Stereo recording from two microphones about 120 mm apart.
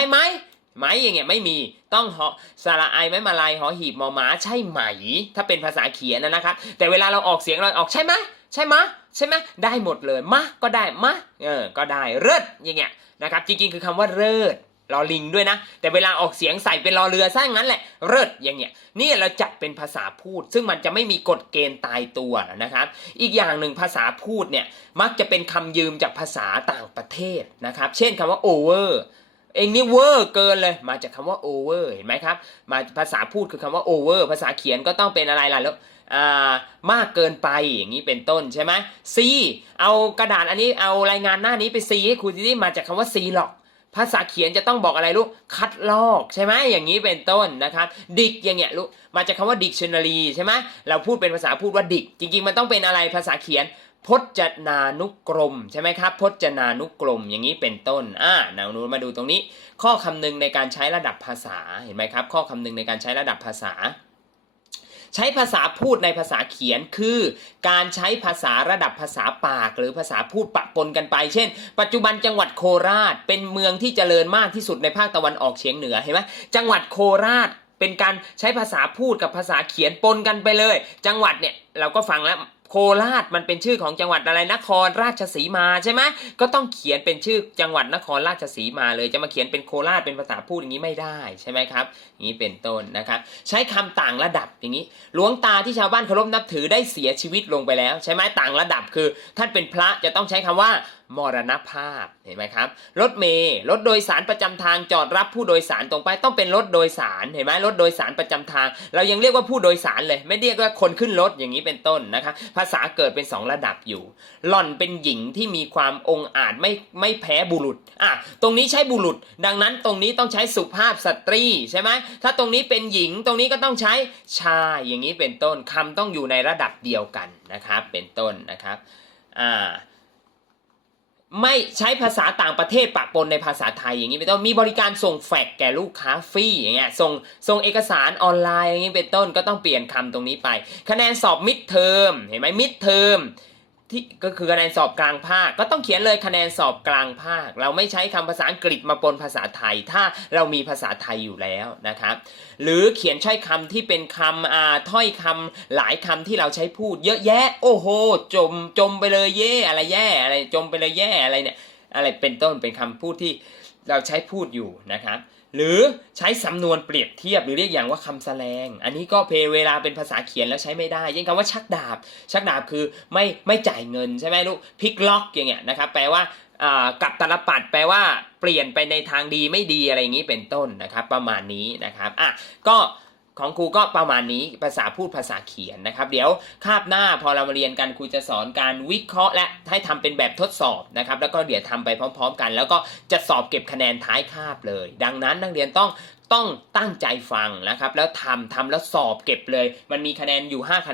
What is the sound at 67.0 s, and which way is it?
Speech, 55° right (ahead or behind).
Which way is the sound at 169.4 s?
45° right (ahead or behind).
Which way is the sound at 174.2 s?
65° right (ahead or behind).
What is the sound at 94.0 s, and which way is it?
Speech, 35° right (ahead or behind).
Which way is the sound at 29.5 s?
35° right (ahead or behind).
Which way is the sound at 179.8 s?
15° right (ahead or behind).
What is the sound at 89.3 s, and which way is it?
Speech, 20° right (ahead or behind).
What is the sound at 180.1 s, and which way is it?
Speech, 25° right (ahead or behind).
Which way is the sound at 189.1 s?
50° right (ahead or behind).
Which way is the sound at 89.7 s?
40° right (ahead or behind).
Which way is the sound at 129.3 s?
45° right (ahead or behind).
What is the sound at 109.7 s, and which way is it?
Speech, 30° right (ahead or behind).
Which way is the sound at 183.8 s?
30° right (ahead or behind).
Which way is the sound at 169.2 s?
60° right (ahead or behind).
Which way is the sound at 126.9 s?
35° right (ahead or behind).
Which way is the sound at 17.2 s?
35° right (ahead or behind).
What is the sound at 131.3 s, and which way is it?
Speech, 45° right (ahead or behind).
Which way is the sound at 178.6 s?
15° right (ahead or behind).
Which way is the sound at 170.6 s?
65° right (ahead or behind).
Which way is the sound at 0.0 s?
35° right (ahead or behind).